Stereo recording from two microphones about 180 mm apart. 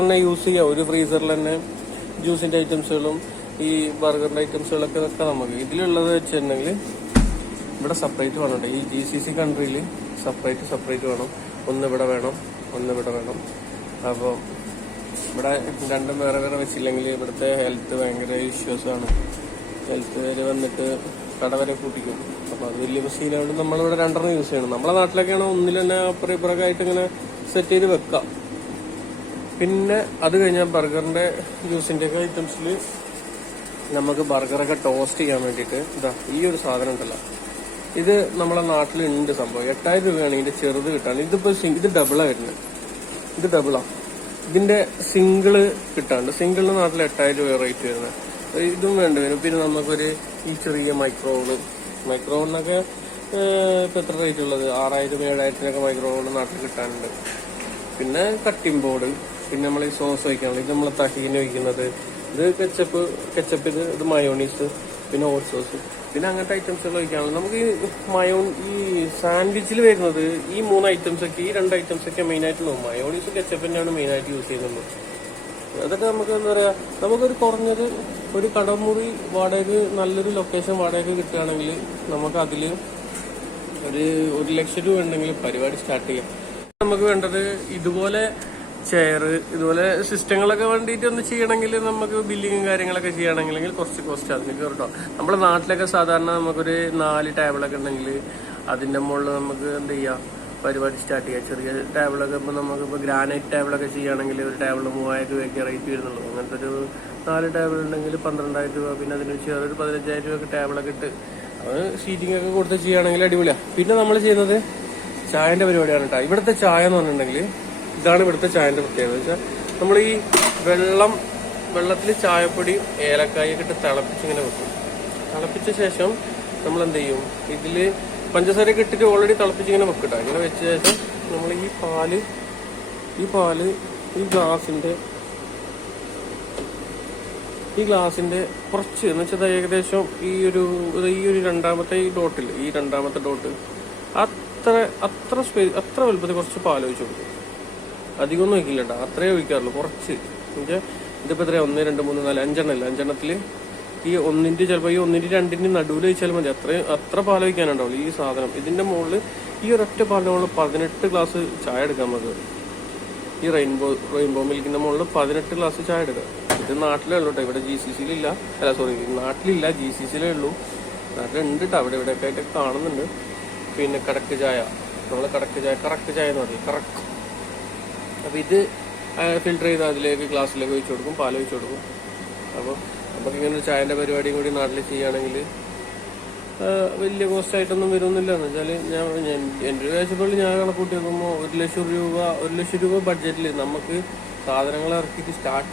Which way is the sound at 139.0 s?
5° left (ahead or behind).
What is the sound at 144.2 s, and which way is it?
Speech, centre (ahead or behind).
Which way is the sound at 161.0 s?
5° left (ahead or behind).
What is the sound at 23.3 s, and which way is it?
Speech, 20° left (ahead or behind).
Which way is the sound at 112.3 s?
20° left (ahead or behind).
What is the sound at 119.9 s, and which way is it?
Speech, 15° left (ahead or behind).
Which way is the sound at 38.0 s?
15° left (ahead or behind).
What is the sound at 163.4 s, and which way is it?
Speech, 5° left (ahead or behind).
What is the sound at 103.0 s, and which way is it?
Speech, 5° right (ahead or behind).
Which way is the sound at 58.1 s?
15° left (ahead or behind).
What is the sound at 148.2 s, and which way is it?
Speech, 5° left (ahead or behind).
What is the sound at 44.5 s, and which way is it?
Speech, 15° left (ahead or behind).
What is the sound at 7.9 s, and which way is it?
Speech, 15° left (ahead or behind).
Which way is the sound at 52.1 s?
25° left (ahead or behind).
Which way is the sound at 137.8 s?
20° left (ahead or behind).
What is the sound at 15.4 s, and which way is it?
Speech, 15° left (ahead or behind).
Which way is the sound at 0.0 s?
20° left (ahead or behind).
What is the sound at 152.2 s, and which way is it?
Speech, centre (ahead or behind).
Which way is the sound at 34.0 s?
15° left (ahead or behind).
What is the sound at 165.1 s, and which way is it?
Speech, 5° left (ahead or behind).